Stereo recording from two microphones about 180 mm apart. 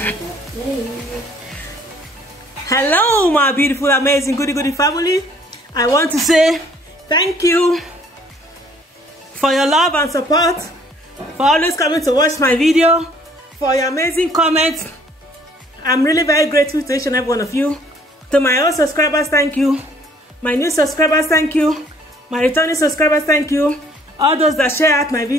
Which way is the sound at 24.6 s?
15° left (ahead or behind).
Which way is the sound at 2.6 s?
15° left (ahead or behind).